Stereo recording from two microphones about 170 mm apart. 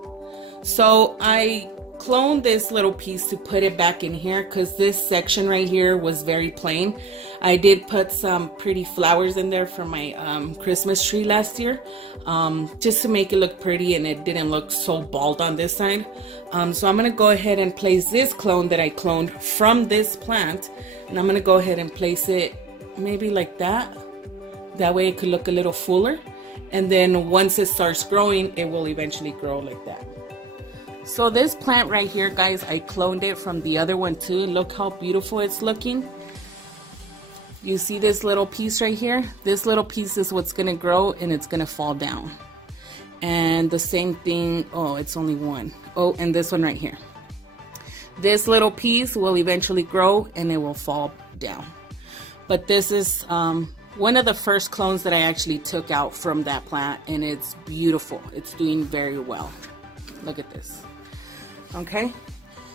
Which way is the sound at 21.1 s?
40° right (ahead or behind).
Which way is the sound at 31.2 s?
20° right (ahead or behind).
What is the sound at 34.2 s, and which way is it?
Speech, 30° right (ahead or behind).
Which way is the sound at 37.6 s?
20° right (ahead or behind).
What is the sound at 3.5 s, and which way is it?
Speech, 30° right (ahead or behind).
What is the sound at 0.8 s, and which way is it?
Speech, 40° right (ahead or behind).